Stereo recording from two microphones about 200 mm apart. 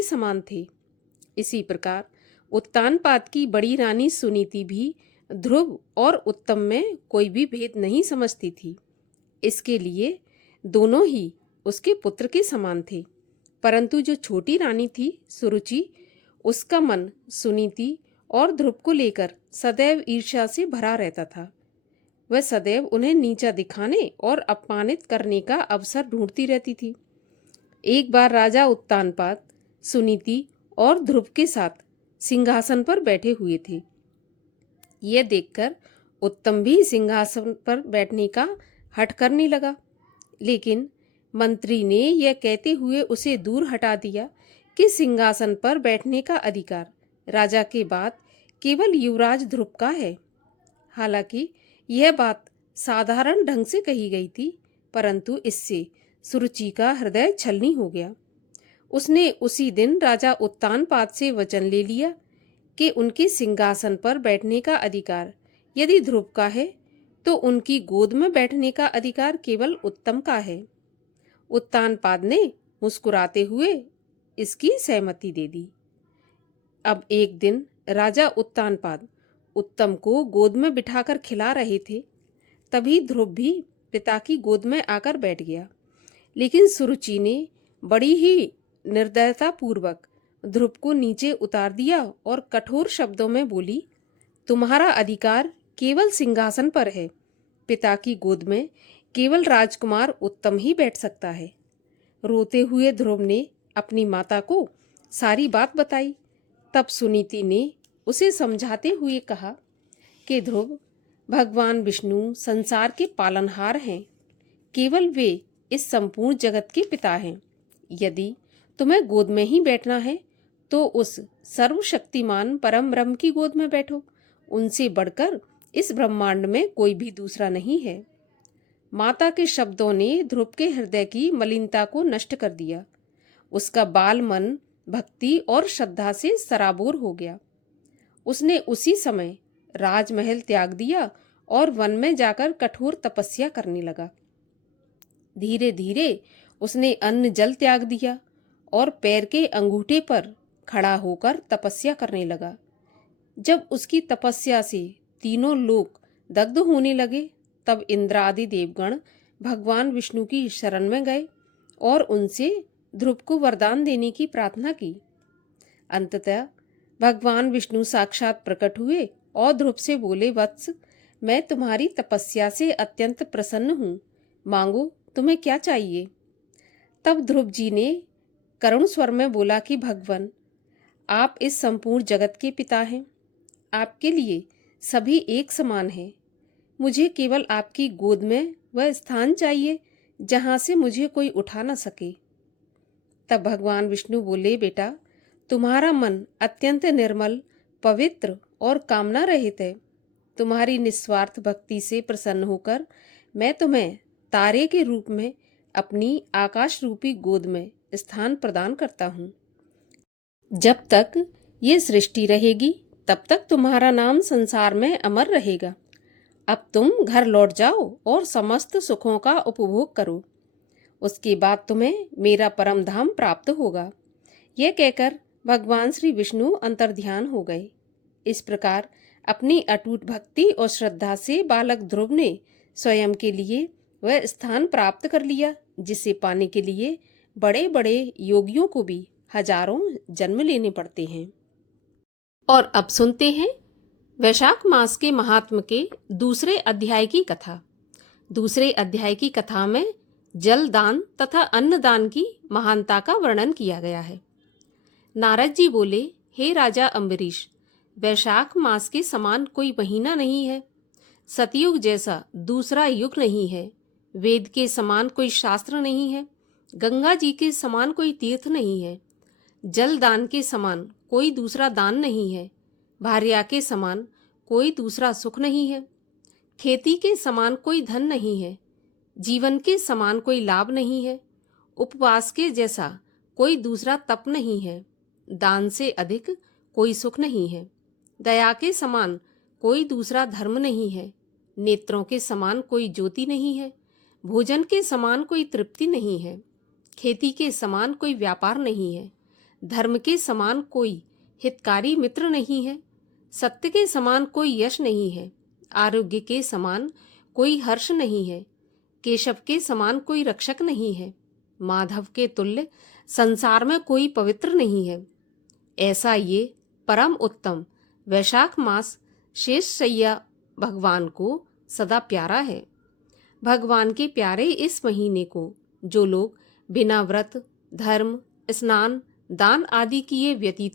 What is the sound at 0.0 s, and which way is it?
Speech, 45° left (ahead or behind).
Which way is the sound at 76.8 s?
50° left (ahead or behind).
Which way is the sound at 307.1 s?
40° left (ahead or behind).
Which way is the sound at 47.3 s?
45° left (ahead or behind).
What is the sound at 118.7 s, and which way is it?
A woman's voice, 40° left (ahead or behind).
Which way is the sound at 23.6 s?
45° left (ahead or behind).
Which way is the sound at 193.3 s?
45° left (ahead or behind).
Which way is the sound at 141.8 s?
40° left (ahead or behind).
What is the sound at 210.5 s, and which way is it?
Speech, 35° left (ahead or behind).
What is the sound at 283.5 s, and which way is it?
A woman's voice, 45° left (ahead or behind).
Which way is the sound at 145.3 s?
40° left (ahead or behind).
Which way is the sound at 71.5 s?
50° left (ahead or behind).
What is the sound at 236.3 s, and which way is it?
Speech, 40° left (ahead or behind).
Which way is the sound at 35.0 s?
45° left (ahead or behind).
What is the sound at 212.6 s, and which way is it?
A woman's voice, 40° left (ahead or behind).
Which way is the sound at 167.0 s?
40° left (ahead or behind).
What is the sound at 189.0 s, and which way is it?
A woman's voice, 40° left (ahead or behind).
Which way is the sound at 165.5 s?
45° left (ahead or behind).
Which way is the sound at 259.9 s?
40° left (ahead or behind).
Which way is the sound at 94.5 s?
50° left (ahead or behind).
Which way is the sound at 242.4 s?
35° left (ahead or behind).